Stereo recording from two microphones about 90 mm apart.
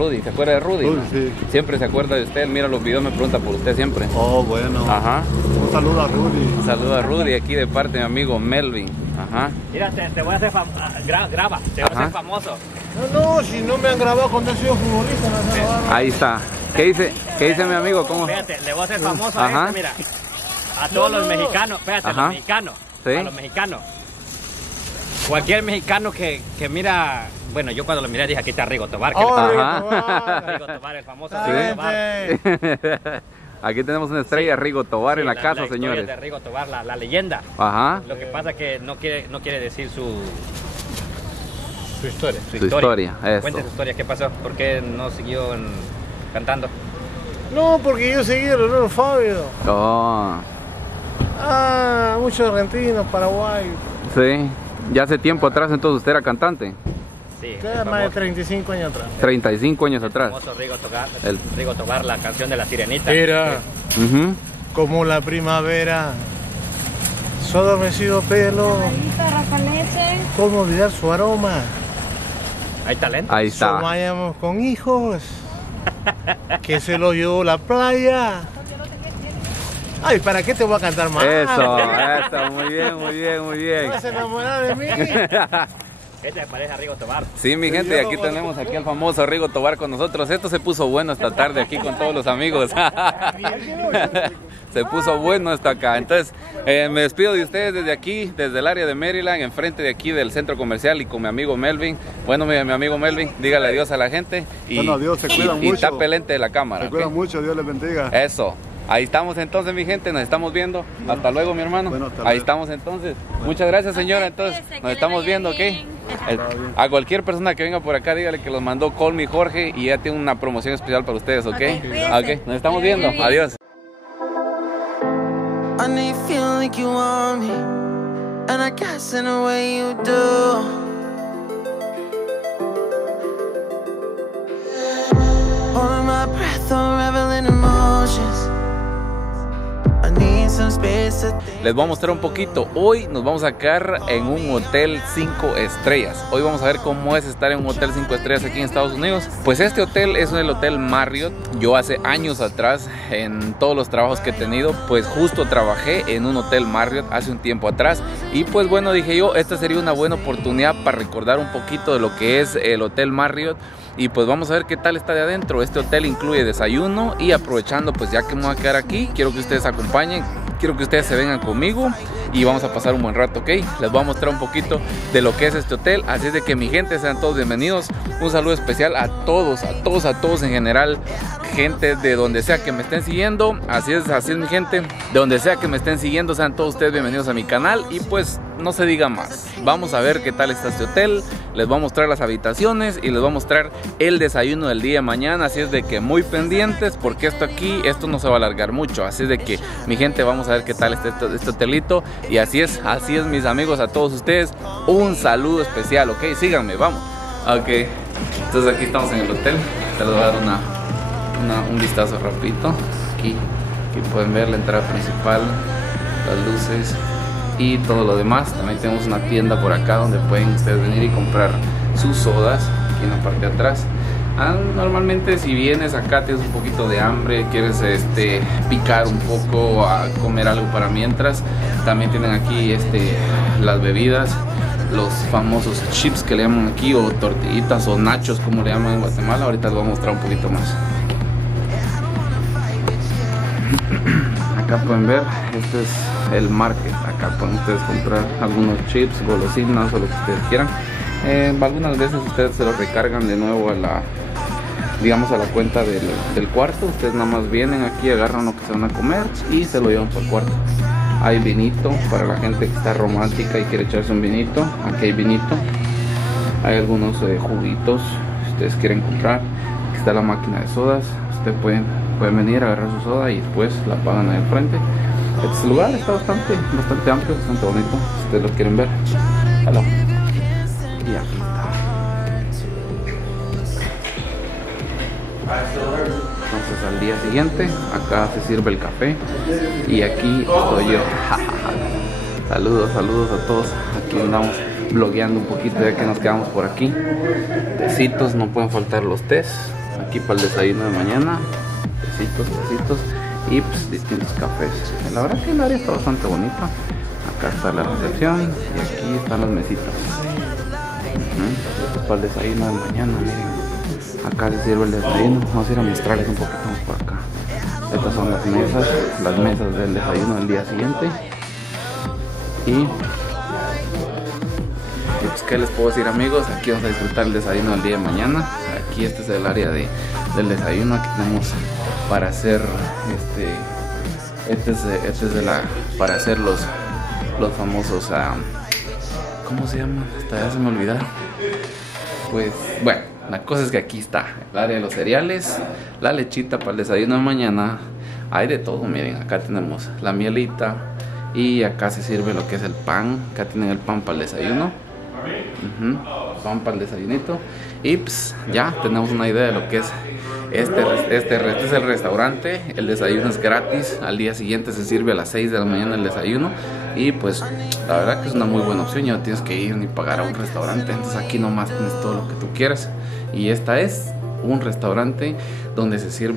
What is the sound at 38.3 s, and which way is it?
Speech, 20° right (ahead or behind).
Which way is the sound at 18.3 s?
20° right (ahead or behind).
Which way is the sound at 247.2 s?
Centre (ahead or behind).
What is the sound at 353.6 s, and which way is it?
Speech, 20° right (ahead or behind).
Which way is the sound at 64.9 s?
15° left (ahead or behind).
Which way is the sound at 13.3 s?
10° left (ahead or behind).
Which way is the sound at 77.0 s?
5° left (ahead or behind).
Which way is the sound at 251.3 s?
5° left (ahead or behind).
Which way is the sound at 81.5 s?
20° right (ahead or behind).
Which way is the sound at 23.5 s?
20° right (ahead or behind).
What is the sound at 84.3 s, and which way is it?
A man's voice, 15° right (ahead or behind).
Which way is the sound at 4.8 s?
25° left (ahead or behind).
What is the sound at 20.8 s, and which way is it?
Speech, 20° right (ahead or behind).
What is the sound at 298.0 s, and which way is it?
Speech, 20° left (ahead or behind).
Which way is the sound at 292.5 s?
10° left (ahead or behind).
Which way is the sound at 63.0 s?
20° left (ahead or behind).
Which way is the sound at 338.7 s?
15° left (ahead or behind).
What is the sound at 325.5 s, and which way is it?
Speech, 10° left (ahead or behind).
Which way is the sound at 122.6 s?
10° left (ahead or behind).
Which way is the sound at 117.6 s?
15° right (ahead or behind).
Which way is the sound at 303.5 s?
20° left (ahead or behind).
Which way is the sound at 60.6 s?
20° right (ahead or behind).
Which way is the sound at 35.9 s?
20° right (ahead or behind).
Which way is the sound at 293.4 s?
20° right (ahead or behind).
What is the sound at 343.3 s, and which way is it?
Speech, centre (ahead or behind).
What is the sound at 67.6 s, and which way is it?
Speech, 15° right (ahead or behind).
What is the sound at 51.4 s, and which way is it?
Speech, 15° left (ahead or behind).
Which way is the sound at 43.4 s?
15° right (ahead or behind).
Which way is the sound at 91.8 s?
15° right (ahead or behind).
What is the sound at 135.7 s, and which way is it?
Music, centre (ahead or behind).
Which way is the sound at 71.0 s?
20° right (ahead or behind).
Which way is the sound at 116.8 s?
10° right (ahead or behind).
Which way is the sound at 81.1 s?
15° left (ahead or behind).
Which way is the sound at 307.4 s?
Centre (ahead or behind).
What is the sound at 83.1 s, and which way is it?
Speech, 20° left (ahead or behind).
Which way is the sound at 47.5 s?
10° left (ahead or behind).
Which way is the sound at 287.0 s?
15° left (ahead or behind).